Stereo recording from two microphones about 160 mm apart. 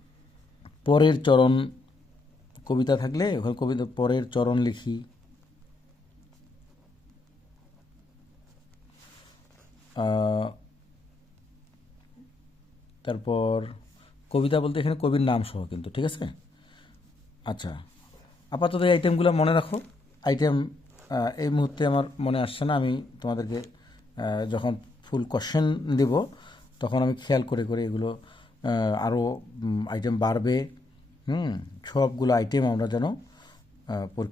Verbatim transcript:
পরের চরণ কবিতা থাকলে ওখানে কবিতা পরের চরণ লিখি। তারপর কবিতা বলতে এখানে কবির নাম সহ কিন্তু, ঠিক আছে। আচ্ছা, আপাতত এই আইটেমগুলো মনে রাখো। আইটেম এই মুহূর্তে আমার মনে আসছে না, আমি তোমাদেরকে যখন ফুল কোশ্চেন দেব তখন আমি খেয়াল করে করে এগুলো আরও আইটেম বাড়বে। হুম সবগুলো আইটেম আমরা যেন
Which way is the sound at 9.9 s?
30° left (ahead or behind).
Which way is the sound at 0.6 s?
30° left (ahead or behind).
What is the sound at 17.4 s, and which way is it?
A man's voice, 30° left (ahead or behind).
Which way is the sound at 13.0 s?
35° left (ahead or behind).